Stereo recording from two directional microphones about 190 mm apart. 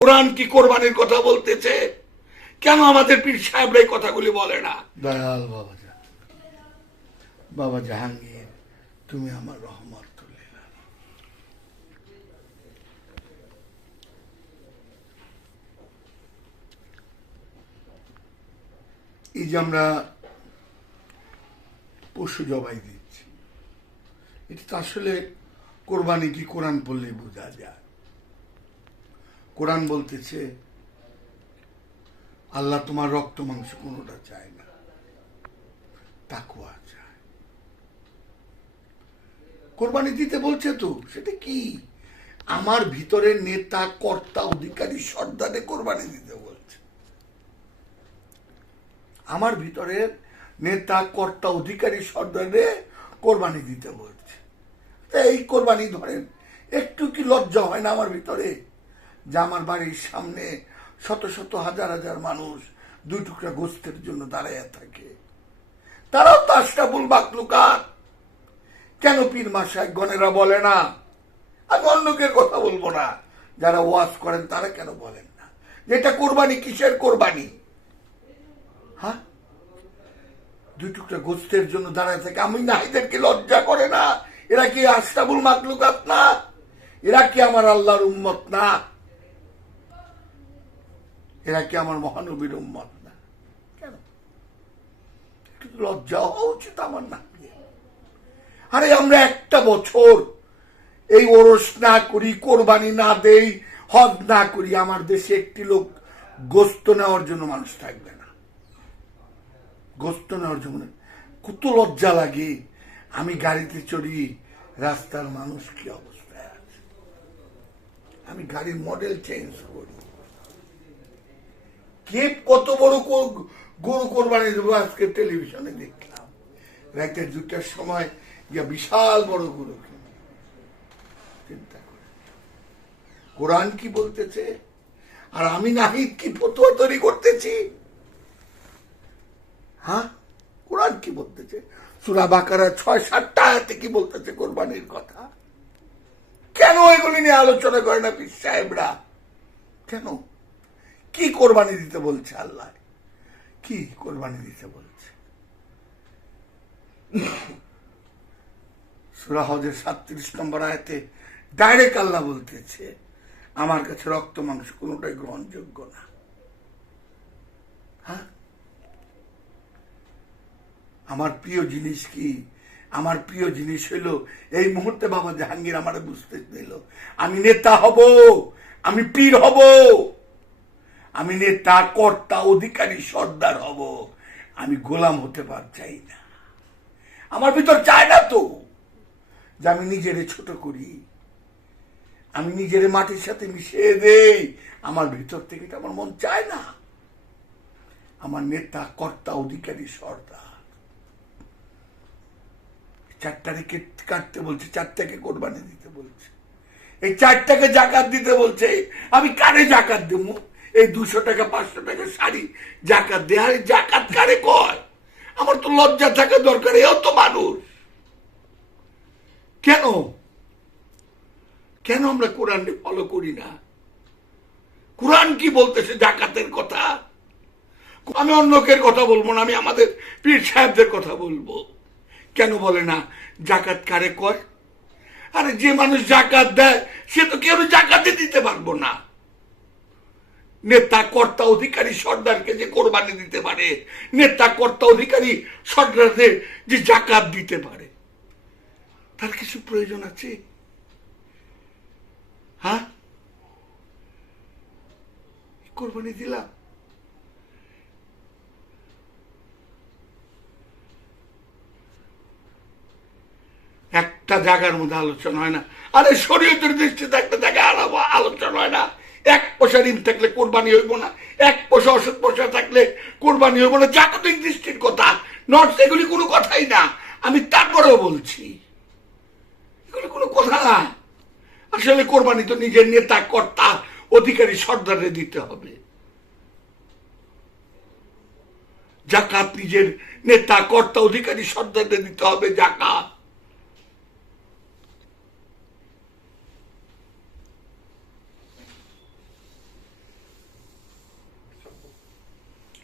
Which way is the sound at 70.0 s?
10° left (ahead or behind).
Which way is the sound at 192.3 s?
10° left (ahead or behind).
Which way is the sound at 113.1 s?
10° left (ahead or behind).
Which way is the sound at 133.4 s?
5° left (ahead or behind).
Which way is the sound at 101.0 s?
15° left (ahead or behind).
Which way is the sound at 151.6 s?
10° left (ahead or behind).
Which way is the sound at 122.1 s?
10° left (ahead or behind).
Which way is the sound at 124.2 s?
5° left (ahead or behind).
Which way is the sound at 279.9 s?
Centre (ahead or behind).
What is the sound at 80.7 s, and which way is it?
Speech, 10° left (ahead or behind).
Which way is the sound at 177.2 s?
10° left (ahead or behind).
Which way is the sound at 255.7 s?
5° left (ahead or behind).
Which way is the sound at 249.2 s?
Centre (ahead or behind).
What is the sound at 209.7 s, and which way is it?
Speech, 10° left (ahead or behind).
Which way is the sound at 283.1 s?
5° left (ahead or behind).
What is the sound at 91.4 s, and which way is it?
Speech, 10° left (ahead or behind).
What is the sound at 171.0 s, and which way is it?
Speech, 5° left (ahead or behind).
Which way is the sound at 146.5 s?
10° left (ahead or behind).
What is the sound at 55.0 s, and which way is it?
Speech, 15° left (ahead or behind).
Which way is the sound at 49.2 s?
10° left (ahead or behind).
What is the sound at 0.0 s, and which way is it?
A man's voice, centre (ahead or behind).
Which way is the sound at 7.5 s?
10° left (ahead or behind).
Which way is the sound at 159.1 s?
10° left (ahead or behind).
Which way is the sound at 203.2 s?
15° left (ahead or behind).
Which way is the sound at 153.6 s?
5° left (ahead or behind).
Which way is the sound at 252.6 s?
Centre (ahead or behind).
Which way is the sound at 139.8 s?
10° left (ahead or behind).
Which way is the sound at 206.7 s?
10° left (ahead or behind).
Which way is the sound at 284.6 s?
Centre (ahead or behind).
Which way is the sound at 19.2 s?
45° left (ahead or behind).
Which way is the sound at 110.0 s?
10° left (ahead or behind).